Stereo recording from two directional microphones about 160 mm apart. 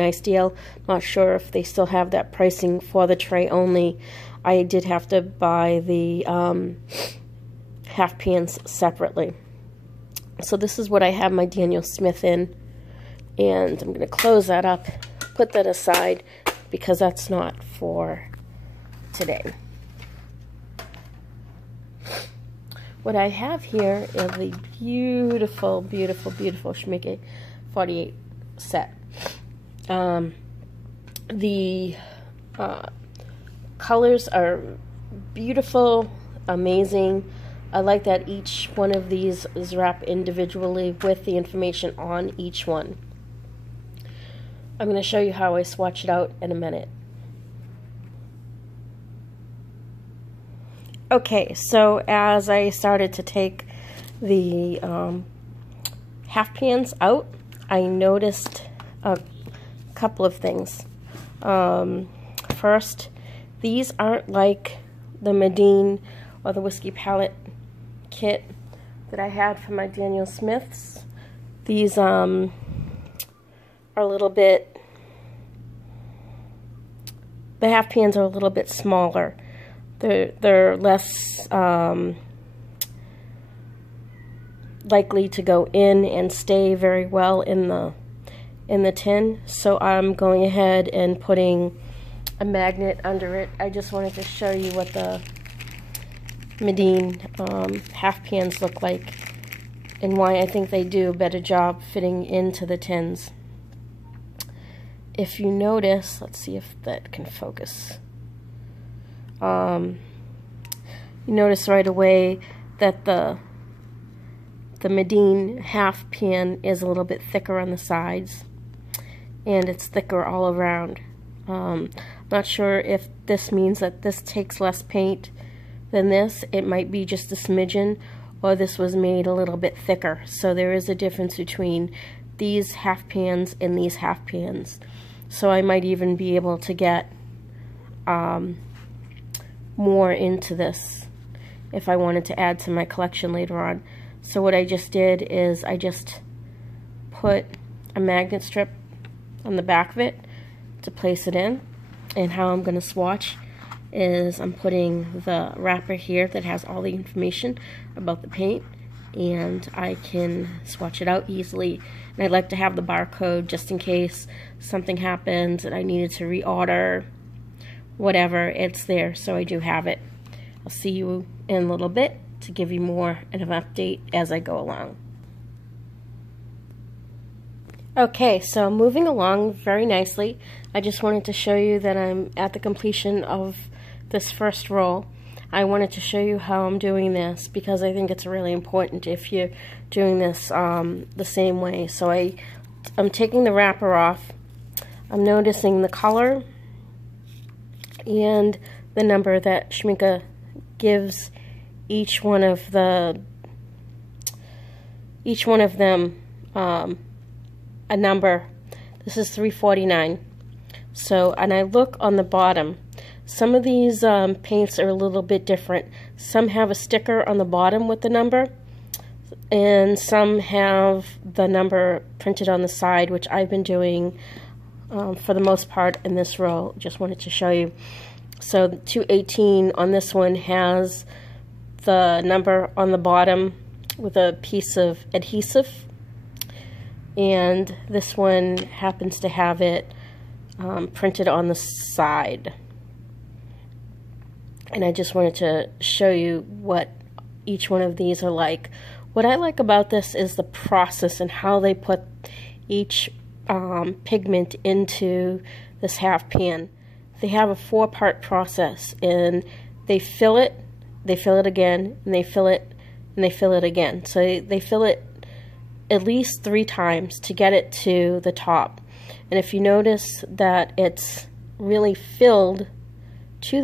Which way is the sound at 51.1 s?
10° left (ahead or behind).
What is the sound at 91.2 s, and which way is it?
A woman's voice, 5° left (ahead or behind).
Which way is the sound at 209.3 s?
5° left (ahead or behind).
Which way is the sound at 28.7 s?
5° right (ahead or behind).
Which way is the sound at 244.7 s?
5° left (ahead or behind).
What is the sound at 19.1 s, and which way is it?
Speech, 20° right (ahead or behind).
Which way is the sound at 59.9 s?
15° left (ahead or behind).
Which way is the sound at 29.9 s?
5° left (ahead or behind).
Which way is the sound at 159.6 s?
5° right (ahead or behind).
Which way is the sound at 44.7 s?
Centre (ahead or behind).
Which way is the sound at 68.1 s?
10° left (ahead or behind).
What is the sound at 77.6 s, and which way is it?
A woman's voice, 10° left (ahead or behind).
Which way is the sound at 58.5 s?
15° left (ahead or behind).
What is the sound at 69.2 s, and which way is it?
A woman's voice, 10° left (ahead or behind).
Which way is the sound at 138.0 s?
5° right (ahead or behind).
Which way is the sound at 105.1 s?
5° right (ahead or behind).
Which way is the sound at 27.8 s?
25° left (ahead or behind).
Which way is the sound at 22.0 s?
15° right (ahead or behind).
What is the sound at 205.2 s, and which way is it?
Speech, centre (ahead or behind).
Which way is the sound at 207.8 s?
Centre (ahead or behind).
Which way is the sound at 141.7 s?
10° right (ahead or behind).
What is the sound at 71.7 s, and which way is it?
A woman's voice, 10° left (ahead or behind).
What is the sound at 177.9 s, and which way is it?
A woman's voice, 10° left (ahead or behind).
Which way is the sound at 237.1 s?
10° left (ahead or behind).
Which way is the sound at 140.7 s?
15° left (ahead or behind).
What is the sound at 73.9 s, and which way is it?
A woman's voice, 5° left (ahead or behind).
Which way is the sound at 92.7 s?
10° right (ahead or behind).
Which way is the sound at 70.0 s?
20° right (ahead or behind).